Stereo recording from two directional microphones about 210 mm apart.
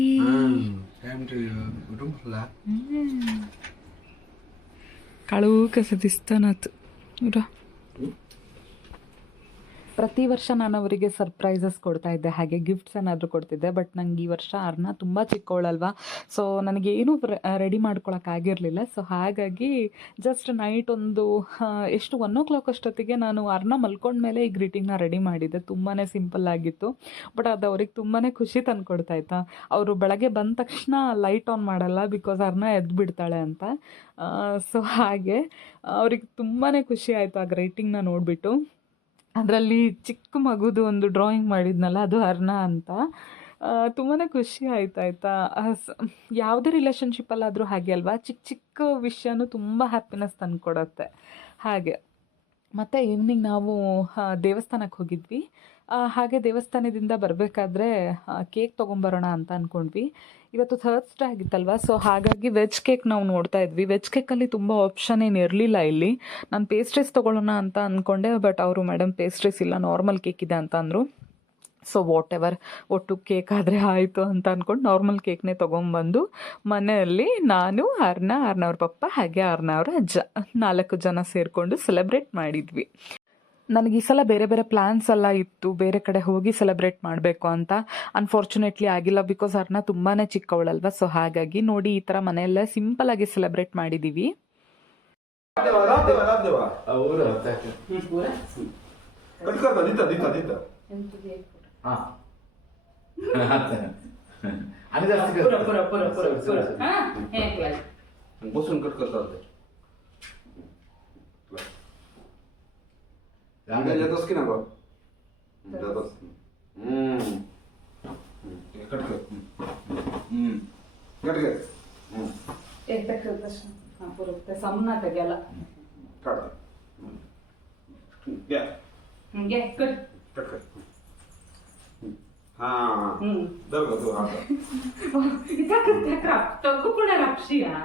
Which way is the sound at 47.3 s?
20° left (ahead or behind).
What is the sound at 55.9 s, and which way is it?
Speech, 10° left (ahead or behind).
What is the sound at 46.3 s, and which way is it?
Speech, 10° left (ahead or behind).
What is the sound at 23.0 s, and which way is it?
Speech, 15° left (ahead or behind).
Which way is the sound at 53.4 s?
20° left (ahead or behind).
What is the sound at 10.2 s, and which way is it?
Speech, 15° left (ahead or behind).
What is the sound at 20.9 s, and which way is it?
Speech, 30° left (ahead or behind).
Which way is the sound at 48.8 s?
25° left (ahead or behind).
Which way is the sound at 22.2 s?
30° left (ahead or behind).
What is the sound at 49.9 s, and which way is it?
Speech, 10° left (ahead or behind).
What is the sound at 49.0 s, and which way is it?
Speech, 5° left (ahead or behind).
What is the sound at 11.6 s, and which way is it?
Speech, 25° left (ahead or behind).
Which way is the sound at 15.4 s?
Centre (ahead or behind).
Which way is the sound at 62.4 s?
Centre (ahead or behind).